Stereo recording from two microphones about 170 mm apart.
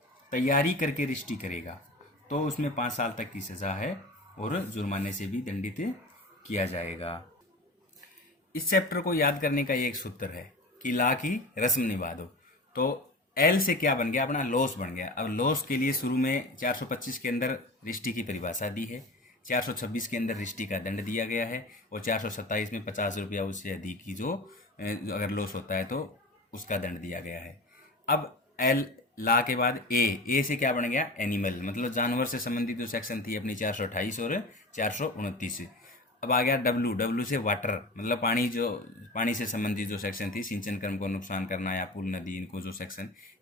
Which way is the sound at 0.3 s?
55° left (ahead or behind).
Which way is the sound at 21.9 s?
55° left (ahead or behind).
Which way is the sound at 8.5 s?
60° left (ahead or behind).